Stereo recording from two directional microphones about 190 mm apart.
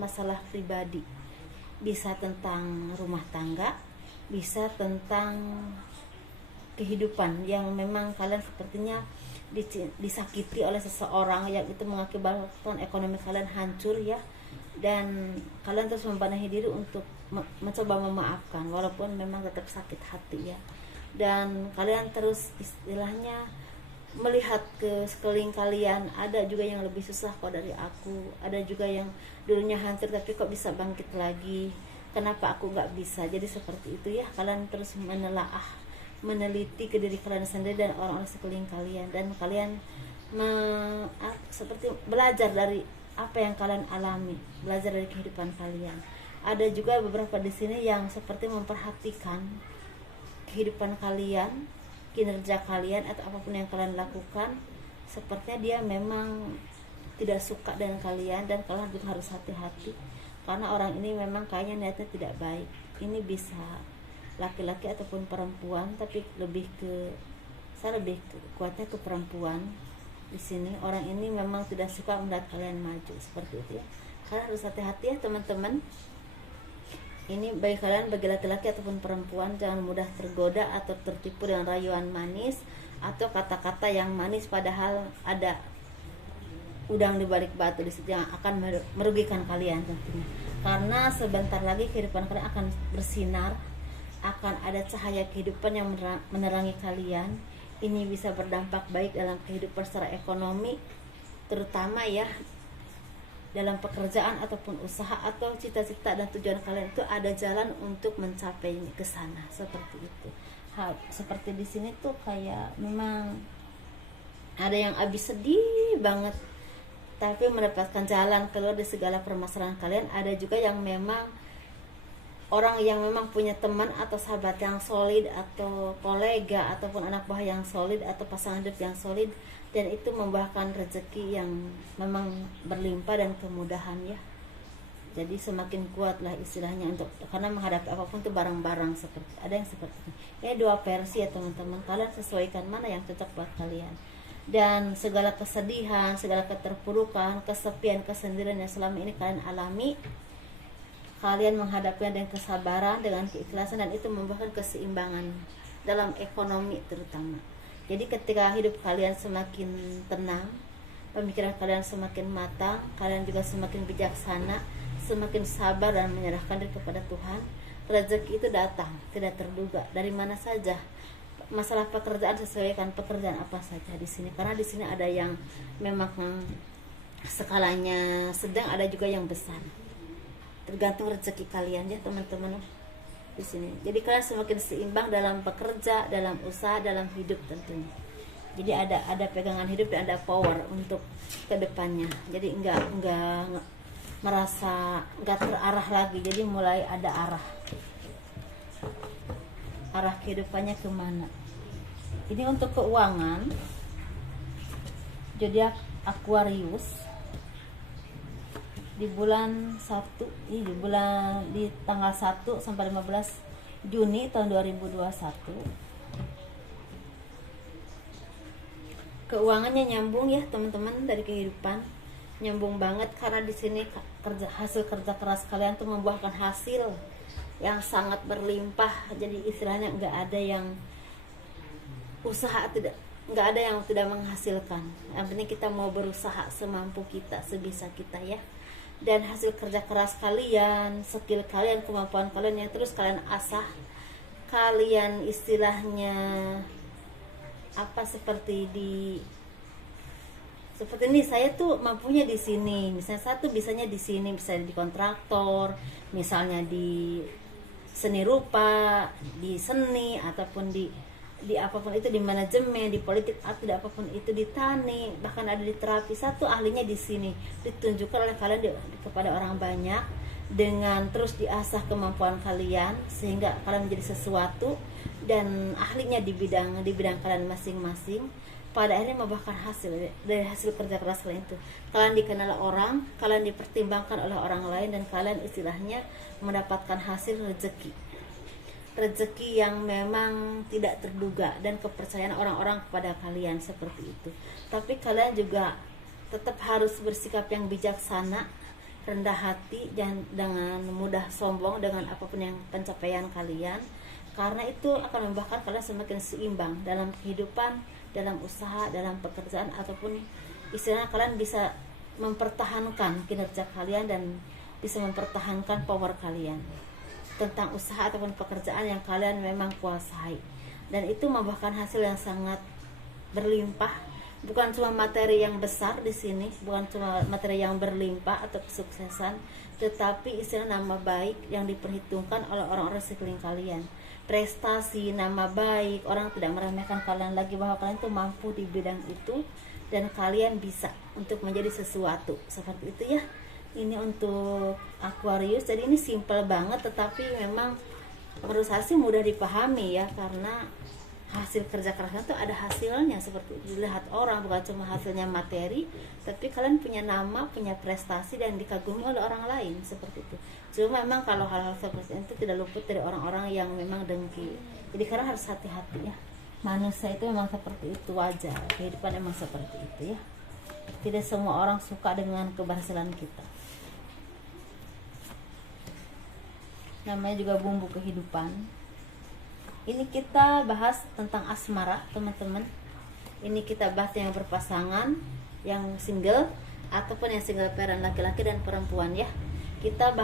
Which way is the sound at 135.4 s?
35° right (ahead or behind).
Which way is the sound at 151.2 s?
35° right (ahead or behind).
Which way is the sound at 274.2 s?
35° right (ahead or behind).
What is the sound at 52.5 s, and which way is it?
A woman's voice, 35° right (ahead or behind).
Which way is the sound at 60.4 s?
30° right (ahead or behind).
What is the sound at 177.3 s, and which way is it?
A woman's voice, 35° right (ahead or behind).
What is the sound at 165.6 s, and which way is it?
A woman's voice, 35° right (ahead or behind).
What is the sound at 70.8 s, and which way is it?
A woman's voice, 35° right (ahead or behind).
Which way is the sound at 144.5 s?
35° right (ahead or behind).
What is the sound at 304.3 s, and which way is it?
A woman's voice, 35° right (ahead or behind).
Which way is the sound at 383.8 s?
35° right (ahead or behind).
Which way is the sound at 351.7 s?
40° right (ahead or behind).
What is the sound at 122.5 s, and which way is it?
A woman's voice, 35° right (ahead or behind).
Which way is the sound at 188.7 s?
35° right (ahead or behind).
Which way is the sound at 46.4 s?
35° right (ahead or behind).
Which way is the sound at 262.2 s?
35° right (ahead or behind).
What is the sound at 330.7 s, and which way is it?
A woman's voice, 35° right (ahead or behind).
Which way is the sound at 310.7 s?
35° right (ahead or behind).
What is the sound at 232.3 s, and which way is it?
A woman's voice, 40° right (ahead or behind).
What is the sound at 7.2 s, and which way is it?
A woman's voice, 35° right (ahead or behind).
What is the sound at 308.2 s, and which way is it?
A woman's voice, 35° right (ahead or behind).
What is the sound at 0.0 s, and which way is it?
A woman's voice, 35° right (ahead or behind).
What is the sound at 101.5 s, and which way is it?
A woman's voice, 35° right (ahead or behind).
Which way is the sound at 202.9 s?
30° right (ahead or behind).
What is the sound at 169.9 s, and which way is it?
A woman's voice, 40° right (ahead or behind).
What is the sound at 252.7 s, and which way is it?
Speech, 35° right (ahead or behind).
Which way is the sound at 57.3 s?
35° right (ahead or behind).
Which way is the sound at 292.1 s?
40° right (ahead or behind).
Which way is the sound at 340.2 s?
35° right (ahead or behind).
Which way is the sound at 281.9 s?
35° right (ahead or behind).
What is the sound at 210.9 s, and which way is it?
A woman's voice, 35° right (ahead or behind).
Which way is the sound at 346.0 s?
35° right (ahead or behind).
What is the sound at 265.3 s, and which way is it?
Speech, 35° right (ahead or behind).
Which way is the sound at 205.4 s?
30° right (ahead or behind).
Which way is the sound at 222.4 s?
35° right (ahead or behind).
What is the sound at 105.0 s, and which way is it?
A woman's voice, 35° right (ahead or behind).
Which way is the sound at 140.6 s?
30° right (ahead or behind).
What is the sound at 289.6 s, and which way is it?
A woman's voice, 35° right (ahead or behind).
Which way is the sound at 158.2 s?
35° right (ahead or behind).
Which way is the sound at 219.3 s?
30° right (ahead or behind).